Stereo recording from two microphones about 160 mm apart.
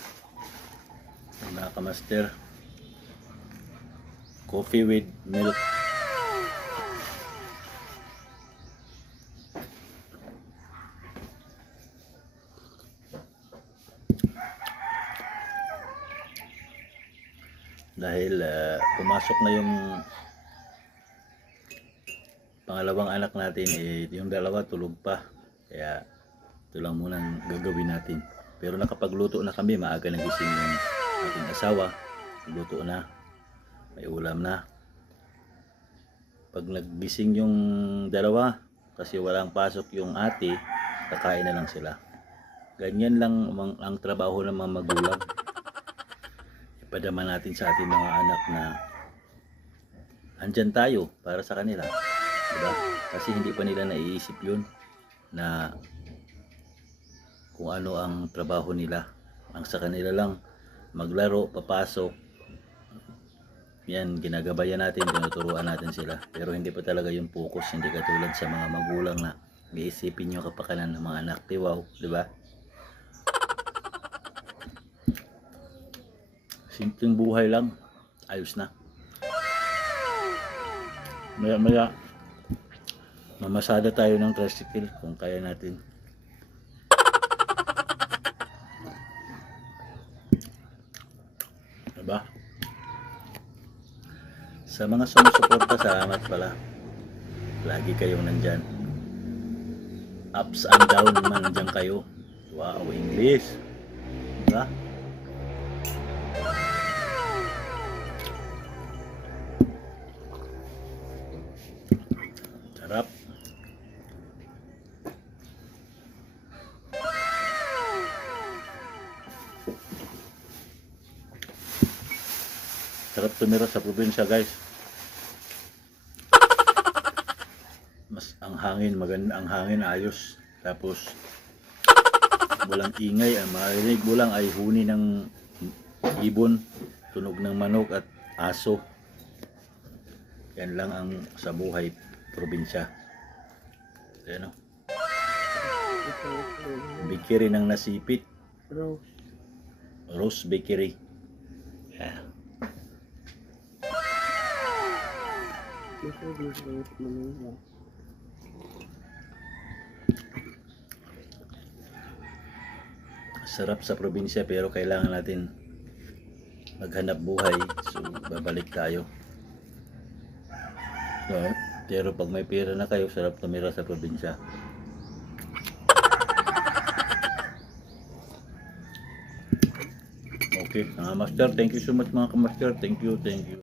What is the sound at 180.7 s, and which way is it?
Speech, 5° left (ahead or behind).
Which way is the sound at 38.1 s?
10° left (ahead or behind).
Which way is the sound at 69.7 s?
50° right (ahead or behind).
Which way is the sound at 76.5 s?
10° left (ahead or behind).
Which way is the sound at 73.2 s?
Centre (ahead or behind).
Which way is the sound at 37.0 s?
55° right (ahead or behind).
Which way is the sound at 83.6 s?
50° right (ahead or behind).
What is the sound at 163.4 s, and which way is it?
Speech, 10° left (ahead or behind).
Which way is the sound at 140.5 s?
10° left (ahead or behind).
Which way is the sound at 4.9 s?
5° left (ahead or behind).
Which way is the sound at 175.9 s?
Centre (ahead or behind).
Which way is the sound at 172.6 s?
5° left (ahead or behind).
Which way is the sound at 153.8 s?
Centre (ahead or behind).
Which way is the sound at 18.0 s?
10° left (ahead or behind).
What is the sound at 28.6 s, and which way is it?
Speech, 55° right (ahead or behind).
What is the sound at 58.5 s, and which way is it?
Speech, 55° right (ahead or behind).